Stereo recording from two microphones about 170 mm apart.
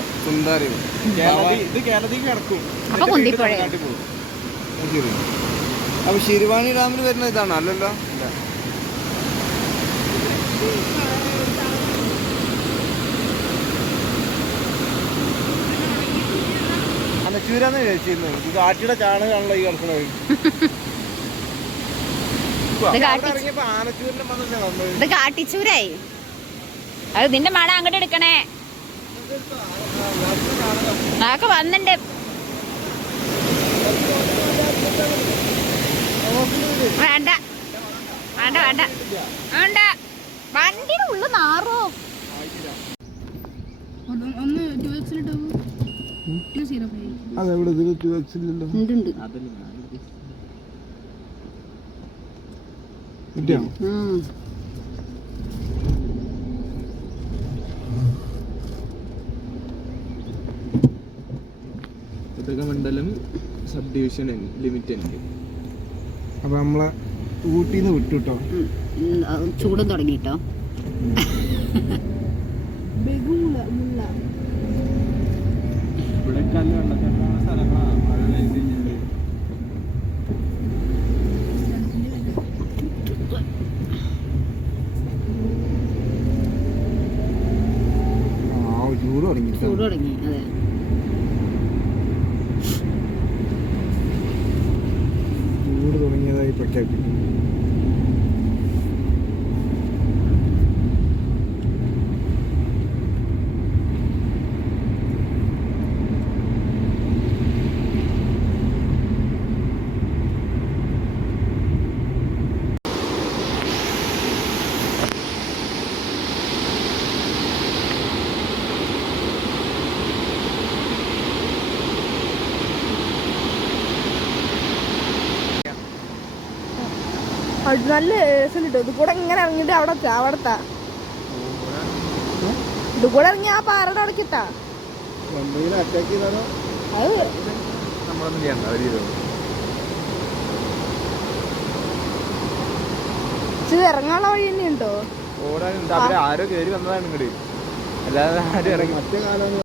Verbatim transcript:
അപ്പൊ കുന്തിപ്പുഴ. അപ്പൊ ശിരുവാണി ഡാമിൽ വരുന്ന ഇതാണോ? അല്ലല്ലോ. അനച്ചൂരാന്ന് വിചാരിച്ചിരുന്നത്. ഇത് ആറ്റിയുടെ ചാണകമാണല്ലോ ഈ കിടക്കുന്നത്. ഇത് കാട്ടിച്ചൂരായി. അത് നിന്റെ മഴ അങ്ങോട്ട് എടുക്കണേ. അതൊക്കെ വന്നിണ്ട്. വേണ്ട വേണ്ട വേണ്ട വേണ്ട വണ്ടിയുടെ ഉള്ളു നാറോ. മണ്ഡലം സബ് ഡിവിഷൻ ലിമിറ്റഡ്. അപ്പൊ നമ്മളെ ഊട്ടിന്ന് വിട്ടുട്ടോ. ചൂടും തുടങ്ങിട്ടോ. ചൂട് തുടങ്ങി. അതെ. ചൂട് തുടങ്ങിയതായി പ്രഖ്യാപിക്കും. നല്ല രസം കിട്ടും. ഇത് കൂടെ ഇങ്ങനെ ഇറങ്ങിട്ട് അവിടെ അവിടത്താ ഇത് കൂടെ ഇറങ്ങി ആ പാറയുടെ അടക്കിട്ടാ. ഇത് ഇറങ്ങാനുള്ള വഴി തന്നെയുണ്ടോ? ആരോ കയറി വന്നതാണ് ഇങ്ങോട്ട്. അല്ലാതെ ആരും ഇറങ്ങി.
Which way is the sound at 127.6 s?
20° left (ahead or behind).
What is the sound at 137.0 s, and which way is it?
Speech, 30° left (ahead or behind).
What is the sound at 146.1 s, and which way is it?
Speech, 10° right (ahead or behind).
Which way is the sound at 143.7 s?
20° left (ahead or behind).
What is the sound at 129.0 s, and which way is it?
Speech, 15° left (ahead or behind).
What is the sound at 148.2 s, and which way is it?
Speech, 10° right (ahead or behind).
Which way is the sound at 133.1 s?
20° left (ahead or behind).